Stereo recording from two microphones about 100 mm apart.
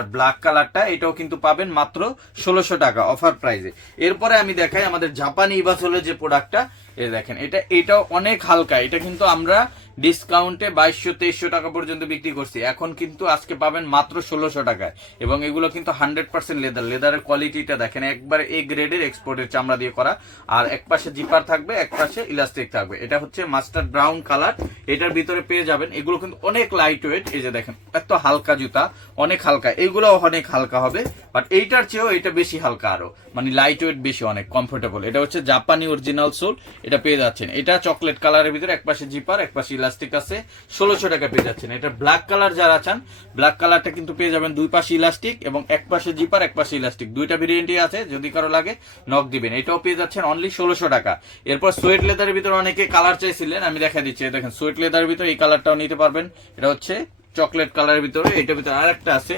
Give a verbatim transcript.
Black কালারটা, এটাও কিন্তু পাবেন মাত্র ষোলোশো টাকা অফার প্রাইসে। এরপরে আমি দেখাই আমাদের জাপানি ইভাসোলের যে প্রোডাক্টটা, এই দেখেন এটা এটাও অনেক হালকা। এটা কিন্তু আমরা ডিসকাউন্টে বাইশশো তেইশশো টাকা পর্যন্ত বিক্রি করছি, এখন কিন্তু আজকে পাবেন মাত্র ষোলোশো টাকায়। এবং এগুলো কিন্তু হান্ড্রেড পার্সেন্ট লেদার, লেদারের কোয়ালিটিটা দেখেন একবার এ গ্রেডের এক্সপোর্টের চামড়া দিয়ে করা। আর এক পাশে জিপার থাকবে, এক পাশে ইলাস্টিক থাকবে। এটা হচ্ছে মাস্টার্ড ব্রাউন কালার, এটার ভিতরে পেয়ে যাবেন। এগুলো কিন্তু অনেক লাইট ওয়েট, এই যে দেখেন এত হালকা জুতা, অনেক হালকা। এইগুলো অনেক হালকা হবে, বাট এইটার চেয়েও এটা বেশি হালকা, আরো মানে লাইট ওয়েট বেশি, অনেক কমফোর্টেবল। এটা হচ্ছে জাপানি অরিজিনাল সোল, এটা পেয়ে যাচ্ছেন। এটা চকলেট কালারের ভিতরে, এক পাশে জিপার এক পাশে ইলাস্টিক আছে, ষোলোশো টাকা পেয়ে যাচ্ছেন। এটা ব্ল্যাক কালার যারা চান, ব্ল্যাক কালারটা কিন্তু পেয়ে যাবেন দুই পাশে ইলাস্টিক এবং এক পাশে জিপার এক পাশে ইলাস্টিক, দুইটা ভেরিয়েন্টই আছে। যদি কারো লাগে নক দিবেন। এটাও পেয়ে যাচ্ছেন অনলি ষোলোশো টাকা। এরপর সোয়েট লেদারের ভিতরে অনেকে কালার চাইছিলেন, আমি দেখা দিচ্ছি। দেখেন সোয়েট লেদারের ভিতরে এই কালারটাও নিতে পারবেন। এটা হচ্ছে চকলেট কালারের ভিতরে, এটার ভিতরে আর একটা আছে,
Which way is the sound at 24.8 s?
25° left (ahead or behind).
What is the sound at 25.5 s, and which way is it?
Speech, 50° left (ahead or behind).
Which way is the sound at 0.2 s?
40° left (ahead or behind).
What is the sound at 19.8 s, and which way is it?
Speech, 35° left (ahead or behind).